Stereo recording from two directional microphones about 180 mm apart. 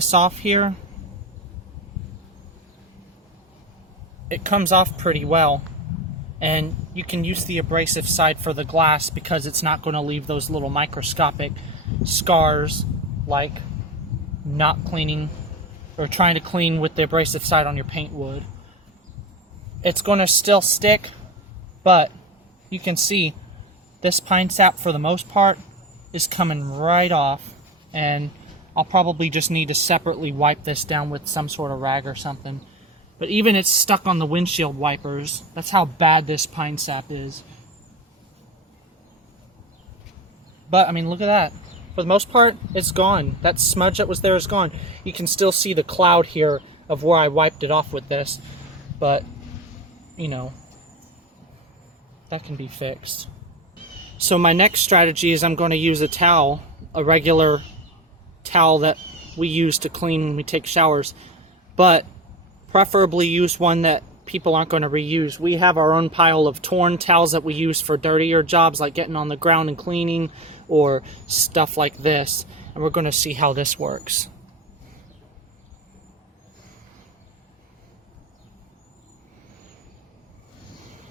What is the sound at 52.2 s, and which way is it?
Speech, 35° right (ahead or behind).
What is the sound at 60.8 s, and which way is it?
Speech, 35° right (ahead or behind).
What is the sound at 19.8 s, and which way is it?
Speech, 30° right (ahead or behind).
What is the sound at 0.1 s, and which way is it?
Speech, 40° right (ahead or behind).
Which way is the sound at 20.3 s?
30° right (ahead or behind).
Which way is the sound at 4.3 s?
45° right (ahead or behind).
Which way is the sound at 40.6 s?
35° right (ahead or behind).